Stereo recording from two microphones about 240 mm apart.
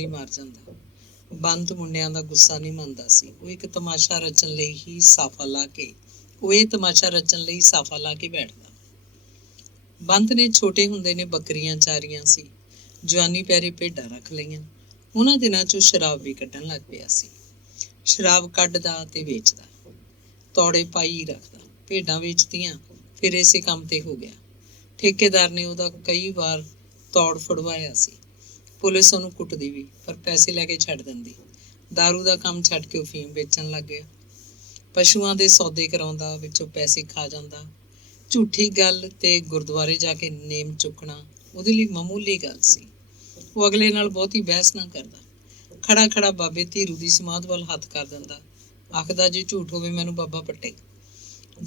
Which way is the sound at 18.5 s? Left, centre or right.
Left.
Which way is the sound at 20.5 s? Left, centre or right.
Left.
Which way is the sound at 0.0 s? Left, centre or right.
Left.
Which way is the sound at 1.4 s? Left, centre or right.
Left.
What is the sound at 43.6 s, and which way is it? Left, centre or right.
Speech, left.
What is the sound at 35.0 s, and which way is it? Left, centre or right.
Speech, left.